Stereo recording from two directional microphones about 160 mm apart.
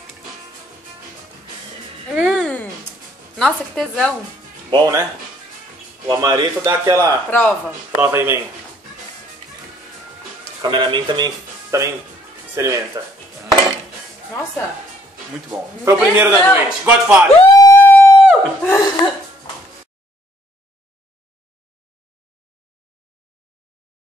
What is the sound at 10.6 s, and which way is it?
Speech, 30° right (ahead or behind).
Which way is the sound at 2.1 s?
5° right (ahead or behind).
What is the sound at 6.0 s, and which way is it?
A man's voice, 25° right (ahead or behind).